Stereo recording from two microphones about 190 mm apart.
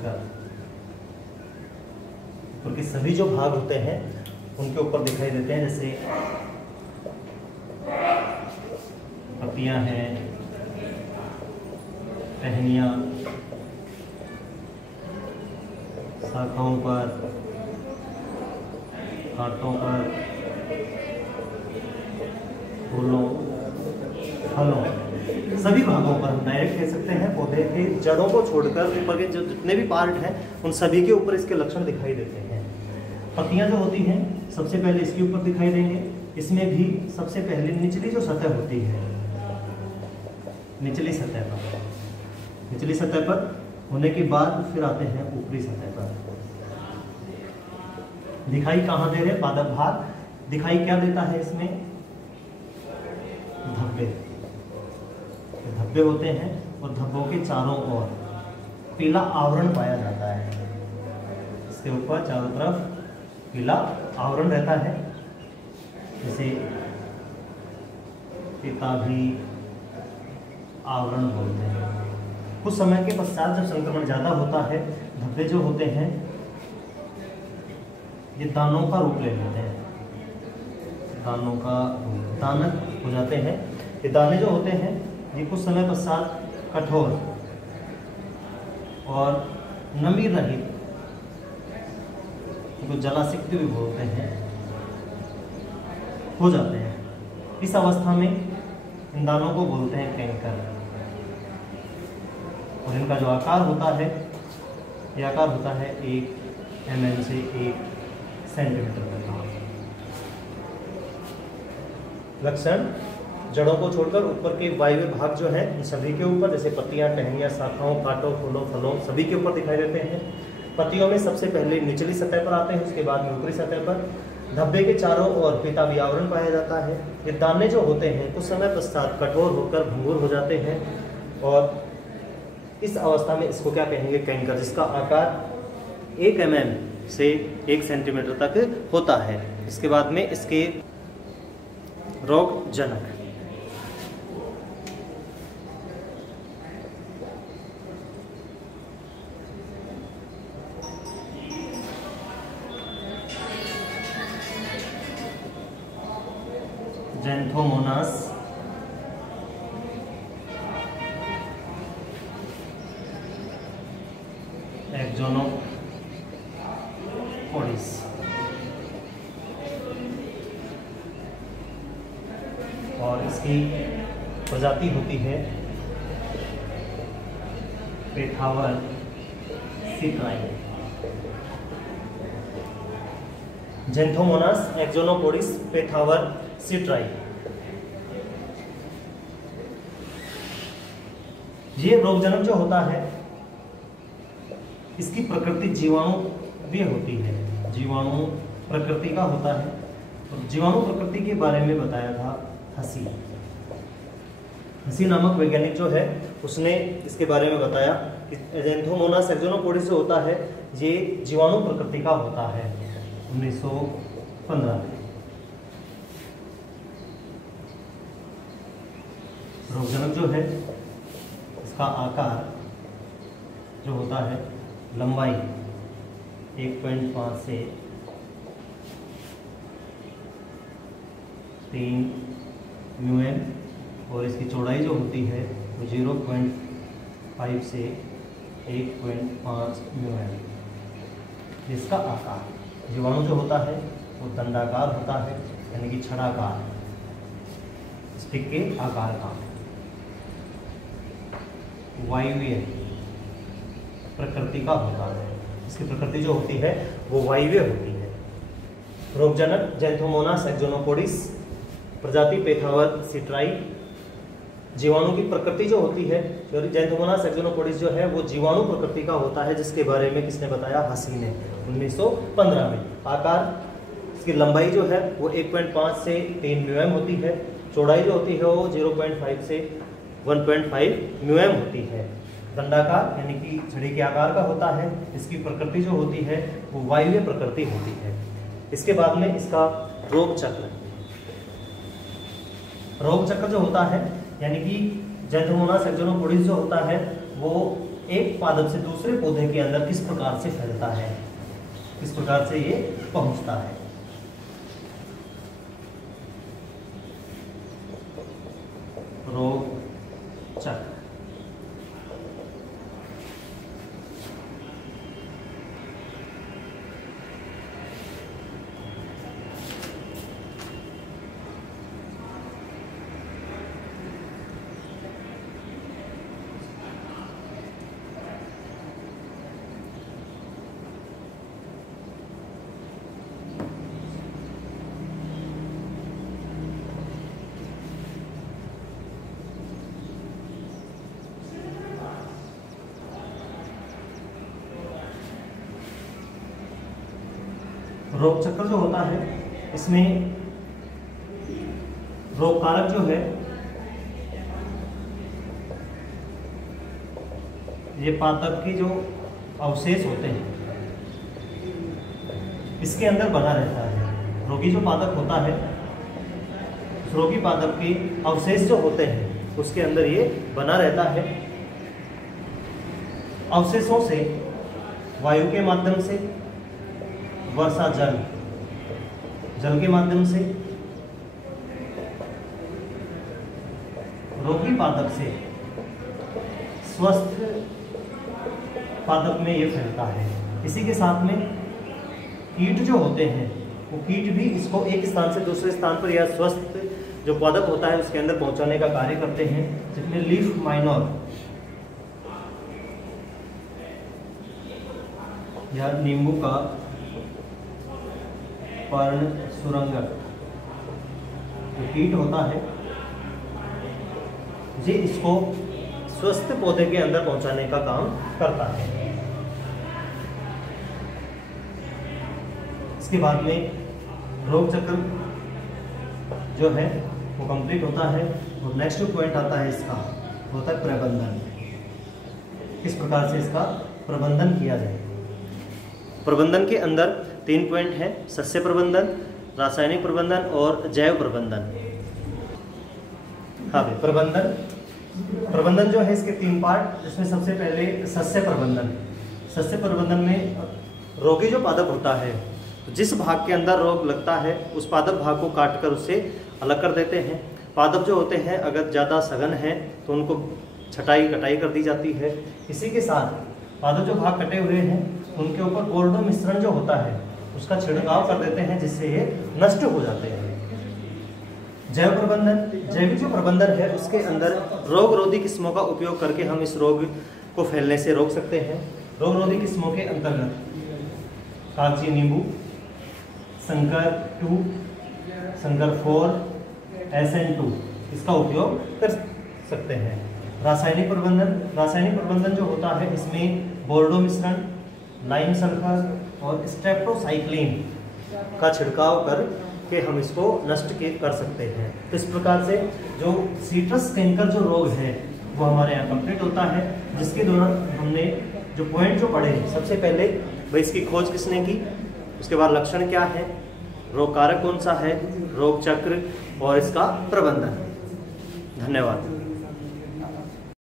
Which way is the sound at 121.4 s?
20° left (ahead or behind).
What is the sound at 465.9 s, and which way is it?
A man's voice, 5° left (ahead or behind).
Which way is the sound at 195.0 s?
10° left (ahead or behind).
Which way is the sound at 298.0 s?
10° left (ahead or behind).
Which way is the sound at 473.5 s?
15° left (ahead or behind).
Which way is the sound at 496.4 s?
10° left (ahead or behind).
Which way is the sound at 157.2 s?
10° left (ahead or behind).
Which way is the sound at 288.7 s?
10° left (ahead or behind).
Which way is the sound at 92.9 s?
Centre (ahead or behind).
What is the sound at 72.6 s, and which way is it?
A man's voice, 5° left (ahead or behind).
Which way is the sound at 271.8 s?
10° left (ahead or behind).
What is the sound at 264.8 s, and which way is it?
Speech, 15° left (ahead or behind).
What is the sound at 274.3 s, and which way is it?
Speech, 15° left (ahead or behind).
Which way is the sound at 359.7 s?
5° left (ahead or behind).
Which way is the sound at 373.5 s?
5° left (ahead or behind).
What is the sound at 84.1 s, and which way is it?
Speech, centre (ahead or behind).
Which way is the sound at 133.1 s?
10° left (ahead or behind).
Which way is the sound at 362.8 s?
5° left (ahead or behind).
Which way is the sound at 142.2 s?
Centre (ahead or behind).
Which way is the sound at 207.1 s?
35° left (ahead or behind).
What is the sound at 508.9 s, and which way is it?
A man's voice, 15° left (ahead or behind).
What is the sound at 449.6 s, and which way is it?
A man's voice, 15° left (ahead or behind).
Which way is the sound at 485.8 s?
10° right (ahead or behind).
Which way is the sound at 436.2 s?
Centre (ahead or behind).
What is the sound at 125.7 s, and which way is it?
Speech, 20° left (ahead or behind).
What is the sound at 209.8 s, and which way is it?
A man's voice, 30° left (ahead or behind).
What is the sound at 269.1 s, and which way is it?
Speech, 20° left (ahead or behind).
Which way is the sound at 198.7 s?
5° left (ahead or behind).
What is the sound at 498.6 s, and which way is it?
A man's voice, 15° left (ahead or behind).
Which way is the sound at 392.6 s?
10° left (ahead or behind).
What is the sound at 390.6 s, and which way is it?
A man's voice, 10° left (ahead or behind).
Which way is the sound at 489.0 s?
15° left (ahead or behind).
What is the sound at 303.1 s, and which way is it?
Speech, centre (ahead or behind).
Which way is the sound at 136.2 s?
10° left (ahead or behind).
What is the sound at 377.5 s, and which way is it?
A man's voice, centre (ahead or behind).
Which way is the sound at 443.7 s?
5° left (ahead or behind).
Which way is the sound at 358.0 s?
10° left (ahead or behind).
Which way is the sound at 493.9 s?
10° left (ahead or behind).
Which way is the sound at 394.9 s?
15° left (ahead or behind).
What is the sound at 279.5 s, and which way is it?
A man's voice, 5° left (ahead or behind).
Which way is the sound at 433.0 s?
15° left (ahead or behind).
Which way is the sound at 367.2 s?
5° left (ahead or behind).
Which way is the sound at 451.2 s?
15° left (ahead or behind).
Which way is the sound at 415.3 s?
Centre (ahead or behind).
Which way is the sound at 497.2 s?
5° left (ahead or behind).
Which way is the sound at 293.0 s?
Centre (ahead or behind).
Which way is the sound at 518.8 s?
Centre (ahead or behind).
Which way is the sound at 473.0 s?
15° left (ahead or behind).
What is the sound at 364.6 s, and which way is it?
Speech, 10° left (ahead or behind).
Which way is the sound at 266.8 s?
10° left (ahead or behind).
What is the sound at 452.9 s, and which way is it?
A man's voice, centre (ahead or behind).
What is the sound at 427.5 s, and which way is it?
A man's voice, 10° left (ahead or behind).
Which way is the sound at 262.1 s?
5° left (ahead or behind).